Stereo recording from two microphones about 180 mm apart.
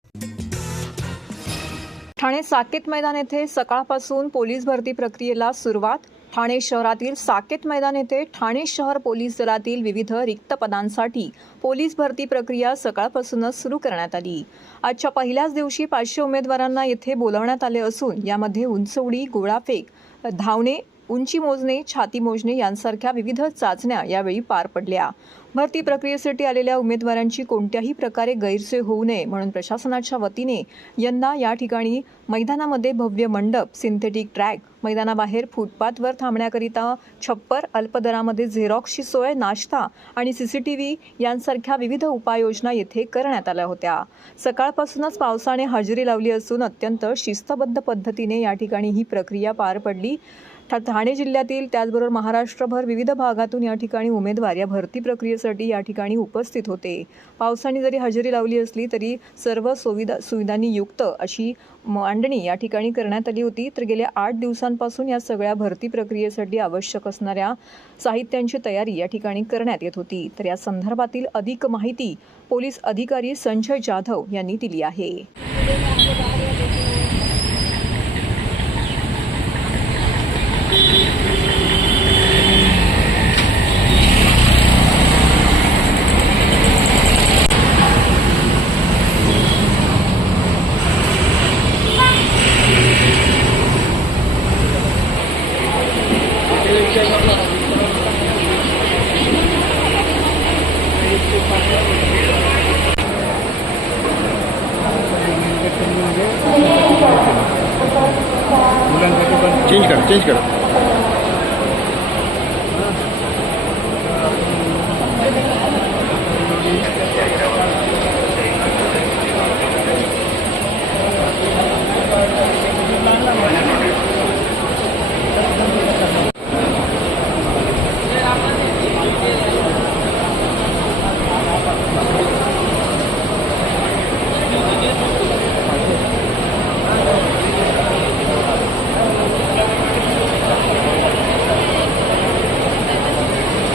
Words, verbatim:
ठाणे साकेत मैदान येथे सकाळपासून पोलीस भरती प्रक्रियेला सुरुवात. ठाणे शहरातील साकेत मैदान येथे ठाणे शहर पोलीस दलातील विविध रिक्त पदांसाठी पोलीस भरती प्रक्रिया सकाळपासूनच सुरू करण्यात आली. आजच्या पहिल्याच दिवशी पाचशे उमेदवारांना येथे बोलावण्यात आले असून यामध्ये उंचवडी, गोळाफेक, धावणे, उंची मोजणे, छाती मोजणे यांसारख्या विविध चाचण्या यावेळी पार पडल्या. भरती प्रक्रियेसाठी आलेल्या उमेदवारांची कोणत्याही प्रकारे गैरसोय होऊ नये म्हणून प्रशासनाच्या वतीने यंदा या ठिकाणी मैदानामध्ये भव्य मंडप, सिंथेटिक ट्रॅक, मैदानाबाहेर फुटपाथवर थांबण्याकरिता छप्पर, अल्पदरामध्ये झेरॉक्सची सोय, नाश्ता आणि सीसीटीव्ही यांसारख्या विविध उपाययोजना येथे करण्यात आल्या होत्या. सकाळपासूनच पावसाने हजेरी लावली असून अत्यंत शिस्तबद्ध पद्धतीने या ठिकाणी ही प्रक्रिया पार पडली. ठाणे जिल्ह्यातील त्याचबरोबर महाराष्ट्रभर विविध भागातून या ठिकाणी उमेदवार या भरती प्रक्रियेसाठी या ठिकाणी उपस्थित होते. पावसाने जरी हजेरी लावली असली तरी सर्व सुविधा सुविधांनी युक्त अशी मांडणी या ठिकाणी करण्यात आली होती. तर गेल्या आठ दिवसांपासून या सगळ्या भरती प्रक्रियेसाठी आवश्यक असणाऱ्या साहित्यांची तयारी या ठिकाणी करण्यात येत होती. तर या संदर्भातील अधिक माहिती पोलीस अधिकारी संजय जाधव यांनी दिली आहे. चेंज करा चेंज करा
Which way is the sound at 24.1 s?
15° left (ahead or behind).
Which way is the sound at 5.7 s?
10° left (ahead or behind).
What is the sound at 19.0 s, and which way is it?
Speech, 5° left (ahead or behind).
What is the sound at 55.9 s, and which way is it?
A woman's voice, 5° left (ahead or behind).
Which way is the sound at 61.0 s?
15° left (ahead or behind).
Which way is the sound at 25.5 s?
15° left (ahead or behind).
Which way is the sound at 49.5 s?
Centre (ahead or behind).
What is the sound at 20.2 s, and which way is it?
Speech, 15° left (ahead or behind).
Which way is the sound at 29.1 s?
15° left (ahead or behind).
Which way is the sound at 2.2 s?
15° left (ahead or behind).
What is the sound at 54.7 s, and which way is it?
A woman's voice, 5° right (ahead or behind).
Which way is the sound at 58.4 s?
15° left (ahead or behind).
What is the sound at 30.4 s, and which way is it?
Speech, centre (ahead or behind).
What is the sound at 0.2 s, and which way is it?
Music, centre (ahead or behind).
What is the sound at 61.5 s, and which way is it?
A woman's voice, centre (ahead or behind).